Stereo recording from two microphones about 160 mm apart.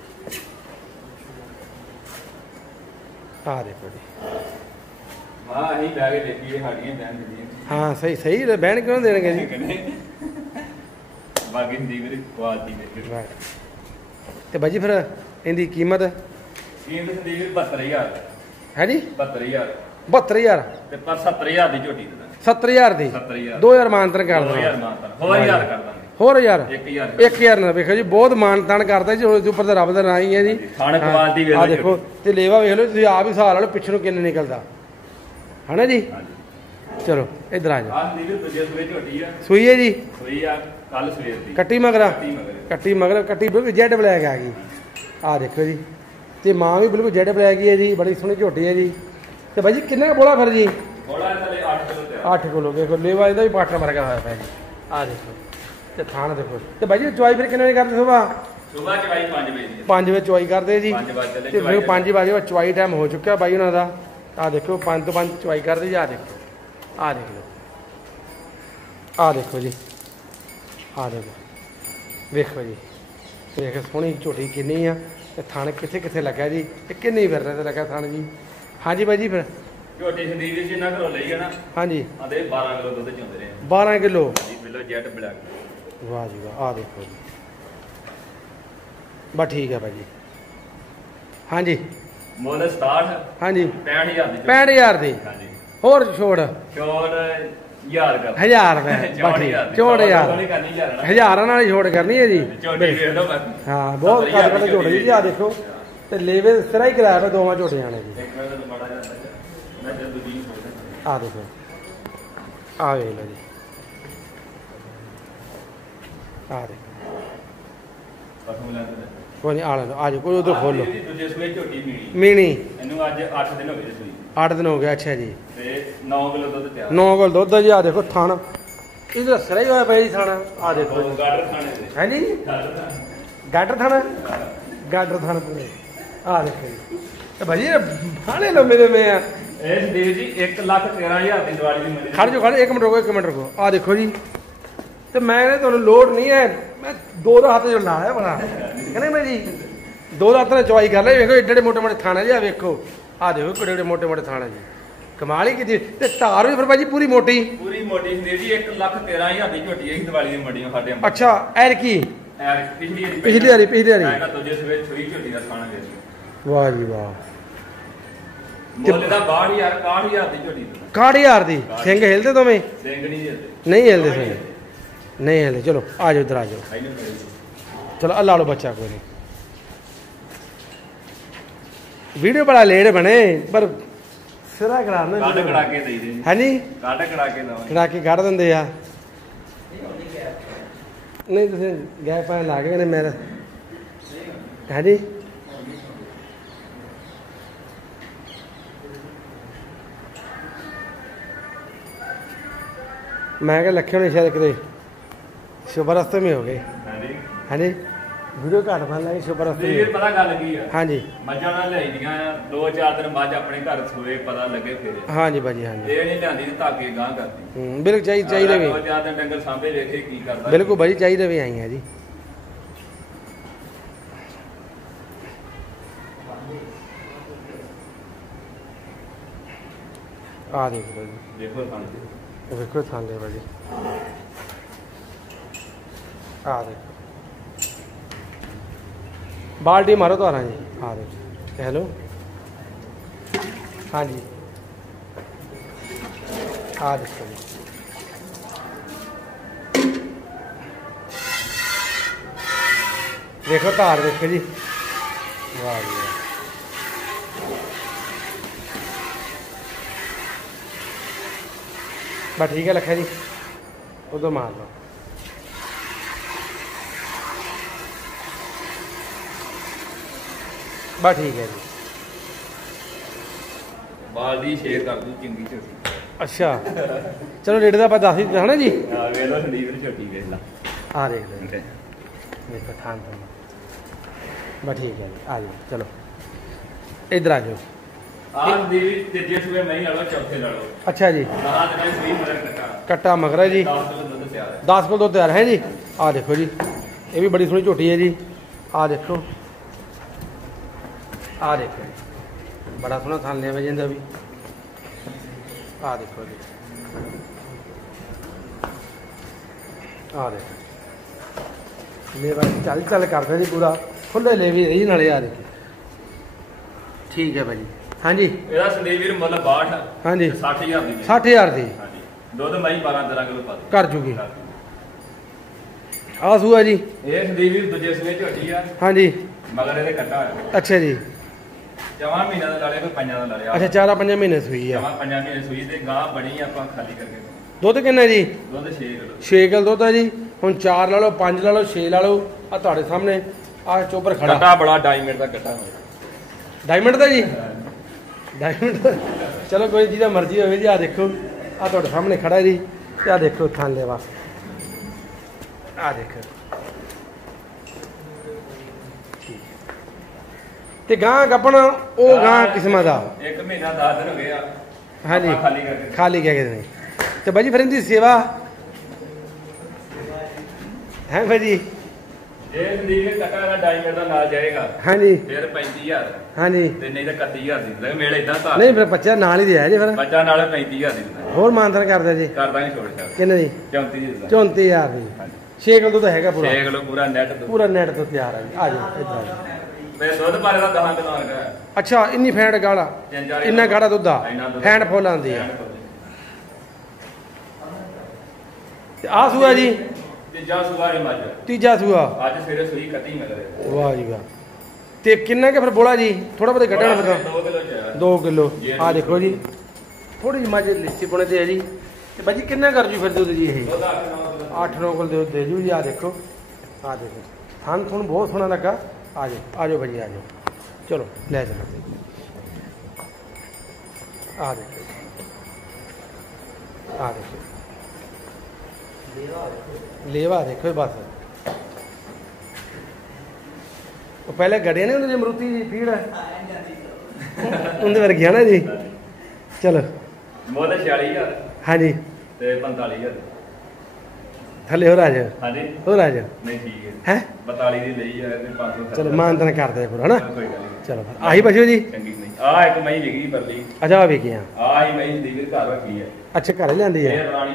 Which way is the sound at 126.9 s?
Centre (ahead or behind).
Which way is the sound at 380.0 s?
5° left (ahead or behind).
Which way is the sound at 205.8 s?
Centre (ahead or behind).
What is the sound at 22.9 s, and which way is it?
A man's voice, 5° left (ahead or behind).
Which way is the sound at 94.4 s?
5° left (ahead or behind).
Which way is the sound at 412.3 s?
10° right (ahead or behind).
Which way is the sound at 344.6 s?
20° right (ahead or behind).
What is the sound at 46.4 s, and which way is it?
A man's voice, 25° right (ahead or behind).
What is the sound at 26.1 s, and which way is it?
A man's voice, 10° left (ahead or behind).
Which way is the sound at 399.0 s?
5° right (ahead or behind).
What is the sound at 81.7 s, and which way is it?
Speech, 10° left (ahead or behind).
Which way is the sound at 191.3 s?
35° right (ahead or behind).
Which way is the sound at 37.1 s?
10° left (ahead or behind).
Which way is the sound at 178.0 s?
5° left (ahead or behind).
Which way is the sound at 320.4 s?
5° left (ahead or behind).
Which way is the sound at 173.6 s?
Centre (ahead or behind).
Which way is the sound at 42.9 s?
15° right (ahead or behind).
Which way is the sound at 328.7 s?
10° left (ahead or behind).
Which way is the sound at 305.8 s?
Centre (ahead or behind).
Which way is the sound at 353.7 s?
25° right (ahead or behind).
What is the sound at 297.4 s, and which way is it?
Speech, 10° right (ahead or behind).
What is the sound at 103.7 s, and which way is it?
Speech, 15° right (ahead or behind).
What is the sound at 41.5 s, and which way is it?
A man's voice, centre (ahead or behind).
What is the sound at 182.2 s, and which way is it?
Speech, centre (ahead or behind).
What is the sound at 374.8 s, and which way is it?
Speech, 20° right (ahead or behind).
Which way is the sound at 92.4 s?
10° right (ahead or behind).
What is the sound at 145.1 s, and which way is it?
A man's voice, 10° right (ahead or behind).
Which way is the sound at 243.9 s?
10° right (ahead or behind).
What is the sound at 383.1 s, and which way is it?
Speech, 25° right (ahead or behind).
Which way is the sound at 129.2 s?
25° right (ahead or behind).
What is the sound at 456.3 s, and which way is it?
Speech, 20° right (ahead or behind).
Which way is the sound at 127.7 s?
15° right (ahead or behind).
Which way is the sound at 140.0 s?
10° left (ahead or behind).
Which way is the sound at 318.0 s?
25° right (ahead or behind).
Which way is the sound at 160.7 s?
Centre (ahead or behind).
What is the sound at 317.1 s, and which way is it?
Speech, 10° right (ahead or behind).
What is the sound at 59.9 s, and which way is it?
A man's voice, centre (ahead or behind).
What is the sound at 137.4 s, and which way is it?
A man's voice, 5° right (ahead or behind).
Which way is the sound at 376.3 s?
20° right (ahead or behind).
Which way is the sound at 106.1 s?
15° right (ahead or behind).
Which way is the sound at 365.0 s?
10° left (ahead or behind).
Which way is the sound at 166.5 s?
20° right (ahead or behind).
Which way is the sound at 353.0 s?
10° right (ahead or behind).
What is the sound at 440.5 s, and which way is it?
A man's voice, 10° right (ahead or behind).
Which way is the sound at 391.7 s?
5° left (ahead or behind).